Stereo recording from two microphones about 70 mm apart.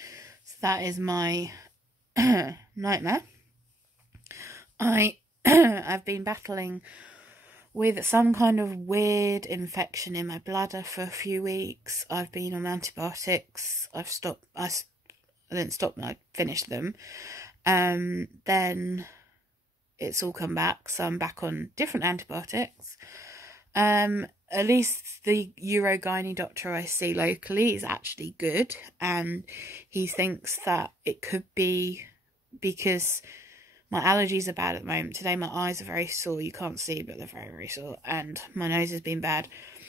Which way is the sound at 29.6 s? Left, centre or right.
Right.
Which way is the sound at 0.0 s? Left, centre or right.
Right.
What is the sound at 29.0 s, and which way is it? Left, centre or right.
Speech, right.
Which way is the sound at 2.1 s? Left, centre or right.
Right.